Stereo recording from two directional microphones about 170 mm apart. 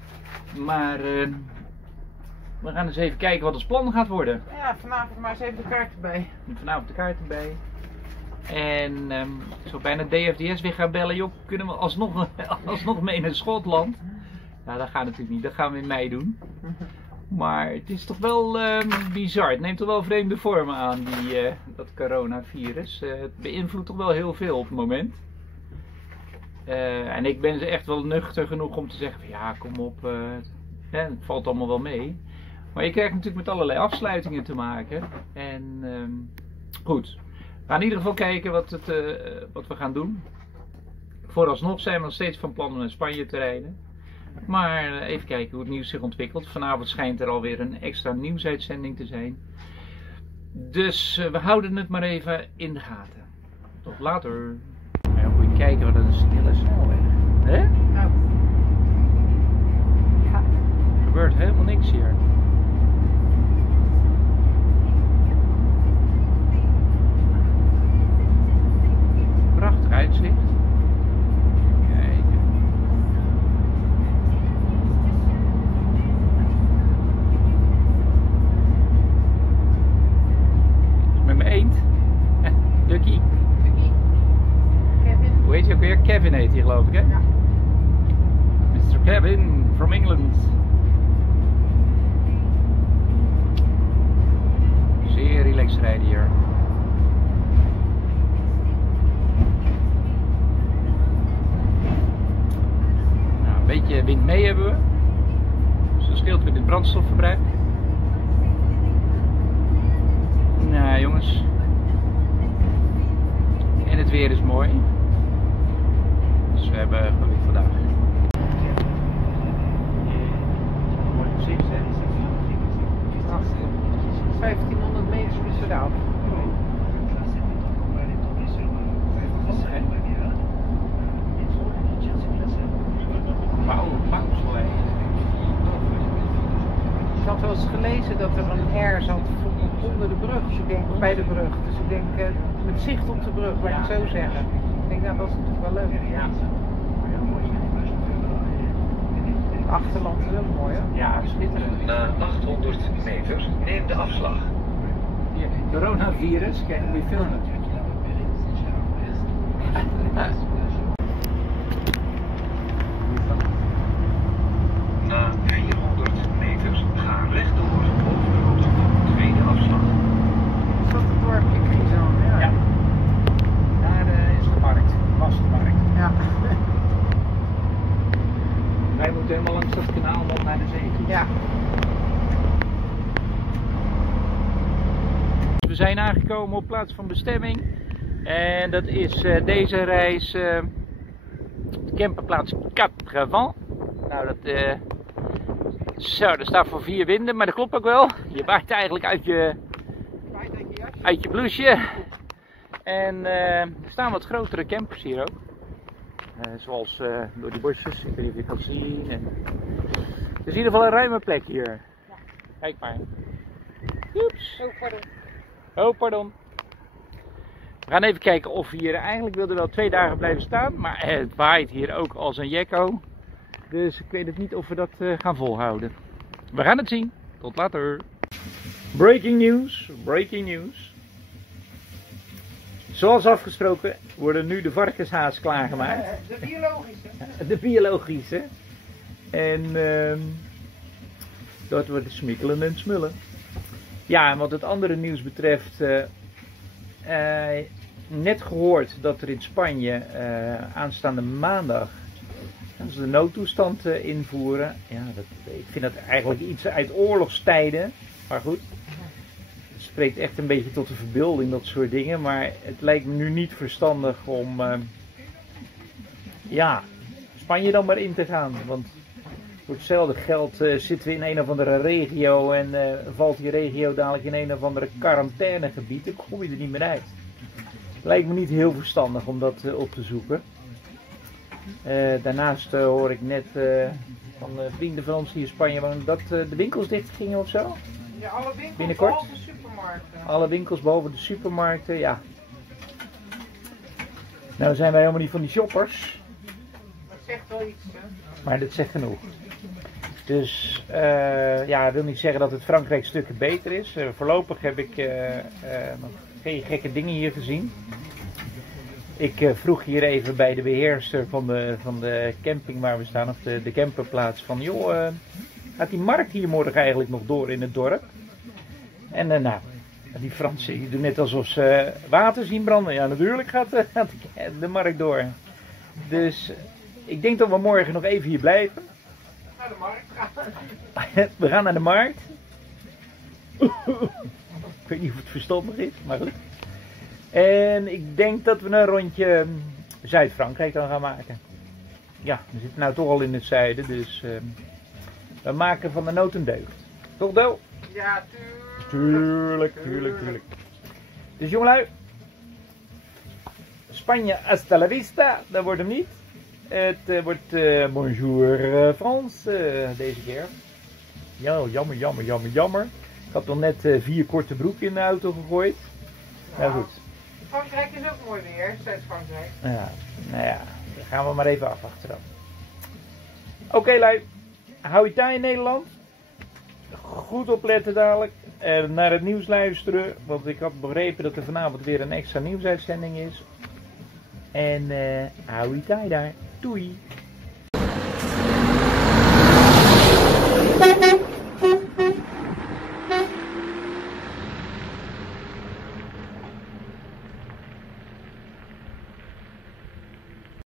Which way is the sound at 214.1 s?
35° right (ahead or behind).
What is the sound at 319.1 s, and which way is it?
Speech, 15° left (ahead or behind).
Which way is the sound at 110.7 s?
Centre (ahead or behind).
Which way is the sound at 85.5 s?
10° right (ahead or behind).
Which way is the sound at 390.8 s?
Centre (ahead or behind).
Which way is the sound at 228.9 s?
10° left (ahead or behind).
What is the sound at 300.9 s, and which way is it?
Speech, 15° left (ahead or behind).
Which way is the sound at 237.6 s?
10° left (ahead or behind).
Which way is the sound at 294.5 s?
25° left (ahead or behind).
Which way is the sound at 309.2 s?
15° left (ahead or behind).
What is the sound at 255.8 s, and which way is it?
Speech, 15° left (ahead or behind).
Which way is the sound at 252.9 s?
15° left (ahead or behind).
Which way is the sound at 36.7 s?
Centre (ahead or behind).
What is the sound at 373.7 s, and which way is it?
Speech, 20° left (ahead or behind).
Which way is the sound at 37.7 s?
Centre (ahead or behind).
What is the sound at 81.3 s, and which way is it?
Vehicle, 5° left (ahead or behind).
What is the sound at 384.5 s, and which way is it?
Speech, 20° left (ahead or behind).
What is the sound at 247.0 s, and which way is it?
Speech, 15° left (ahead or behind).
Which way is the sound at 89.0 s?
5° left (ahead or behind).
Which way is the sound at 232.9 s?
10° left (ahead or behind).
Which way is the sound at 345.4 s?
15° left (ahead or behind).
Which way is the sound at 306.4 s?
5° left (ahead or behind).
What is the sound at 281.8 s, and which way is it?
Speech, 20° left (ahead or behind).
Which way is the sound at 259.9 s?
15° left (ahead or behind).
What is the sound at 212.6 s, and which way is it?
Speech, 25° right (ahead or behind).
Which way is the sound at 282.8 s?
25° left (ahead or behind).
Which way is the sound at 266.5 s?
20° left (ahead or behind).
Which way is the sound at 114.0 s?
Centre (ahead or behind).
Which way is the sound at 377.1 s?
20° left (ahead or behind).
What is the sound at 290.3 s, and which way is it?
Speech, 25° left (ahead or behind).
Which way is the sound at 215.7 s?
35° right (ahead or behind).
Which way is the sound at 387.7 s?
5° right (ahead or behind).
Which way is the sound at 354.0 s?
20° left (ahead or behind).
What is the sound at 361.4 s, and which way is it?
Speech, 25° left (ahead or behind).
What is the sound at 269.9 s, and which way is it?
Speech, 20° left (ahead or behind).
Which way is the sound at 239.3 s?
20° left (ahead or behind).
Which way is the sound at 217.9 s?
Centre (ahead or behind).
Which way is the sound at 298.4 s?
25° left (ahead or behind).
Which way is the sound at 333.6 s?
5° left (ahead or behind).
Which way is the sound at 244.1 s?
10° left (ahead or behind).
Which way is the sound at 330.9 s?
15° left (ahead or behind).